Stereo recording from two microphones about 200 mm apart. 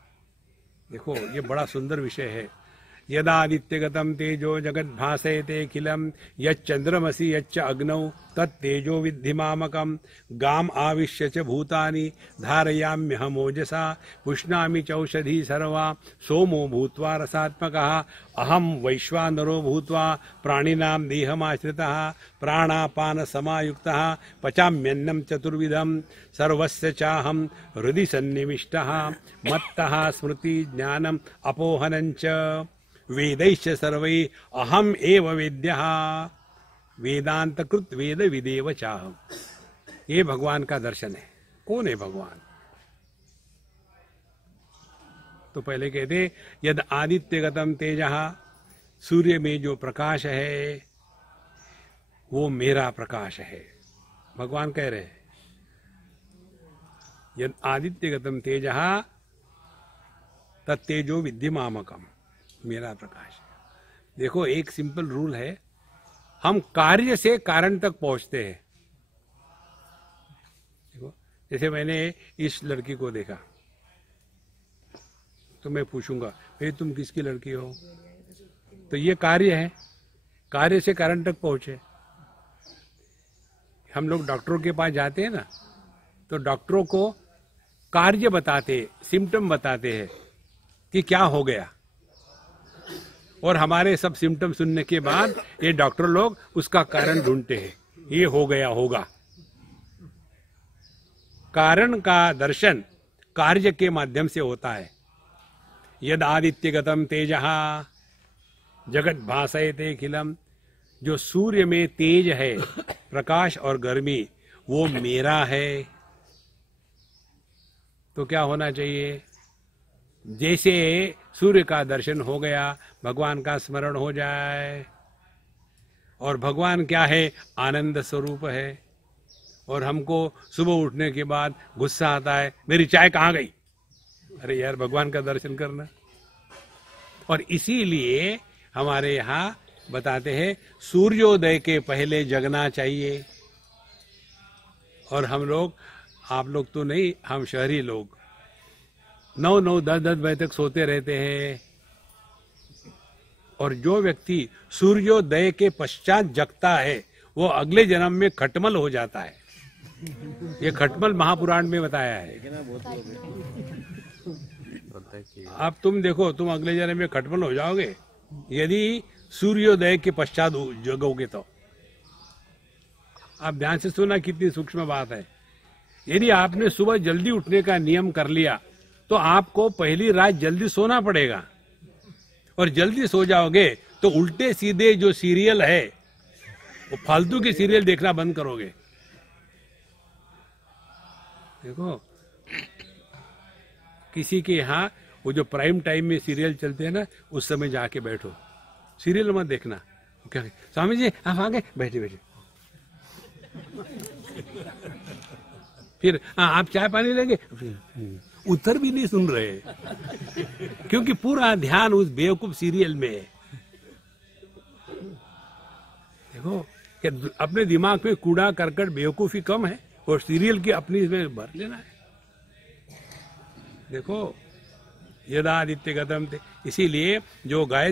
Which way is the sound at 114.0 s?
5° right (ahead or behind).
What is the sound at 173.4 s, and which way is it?
A man's voice, 5° right (ahead or behind).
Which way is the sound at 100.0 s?
15° left (ahead or behind).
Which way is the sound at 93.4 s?
Centre (ahead or behind).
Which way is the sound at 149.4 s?
5° right (ahead or behind).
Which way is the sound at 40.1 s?
5° right (ahead or behind).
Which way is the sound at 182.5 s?
Centre (ahead or behind).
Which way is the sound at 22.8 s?
Centre (ahead or behind).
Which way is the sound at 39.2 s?
20° left (ahead or behind).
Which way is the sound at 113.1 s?
5° right (ahead or behind).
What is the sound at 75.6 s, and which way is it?
A man's voice, 5° right (ahead or behind).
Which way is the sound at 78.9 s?
5° right (ahead or behind).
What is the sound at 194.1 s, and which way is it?
A man's voice, 10° right (ahead or behind).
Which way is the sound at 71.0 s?
5° right (ahead or behind).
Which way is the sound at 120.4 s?
10° right (ahead or behind).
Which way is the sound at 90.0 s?
30° right (ahead or behind).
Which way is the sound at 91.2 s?
Centre (ahead or behind).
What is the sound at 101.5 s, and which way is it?
A man's voice, 5° right (ahead or behind).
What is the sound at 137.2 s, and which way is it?
Speech, 5° right (ahead or behind).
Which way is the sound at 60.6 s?
Centre (ahead or behind).